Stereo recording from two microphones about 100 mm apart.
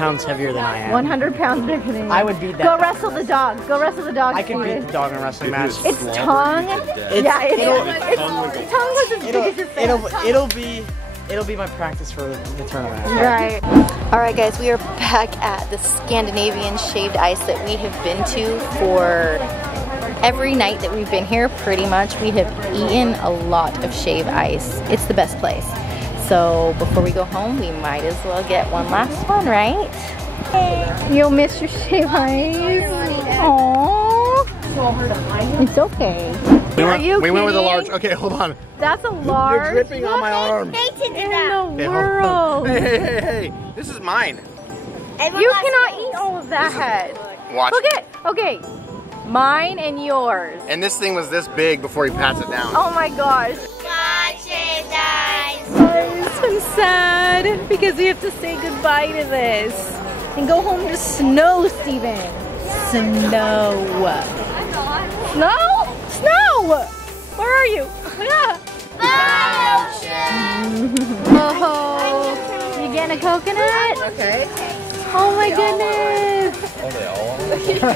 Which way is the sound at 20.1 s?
10° right (ahead or behind).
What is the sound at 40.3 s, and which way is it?
Speech, 10° left (ahead or behind).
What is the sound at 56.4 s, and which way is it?
Speech, 10° right (ahead or behind).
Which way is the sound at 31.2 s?
15° left (ahead or behind).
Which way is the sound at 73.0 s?
10° left (ahead or behind).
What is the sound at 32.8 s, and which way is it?
Music, 25° right (ahead or behind).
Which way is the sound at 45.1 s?
20° right (ahead or behind).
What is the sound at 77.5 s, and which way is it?
Speech, 20° right (ahead or behind).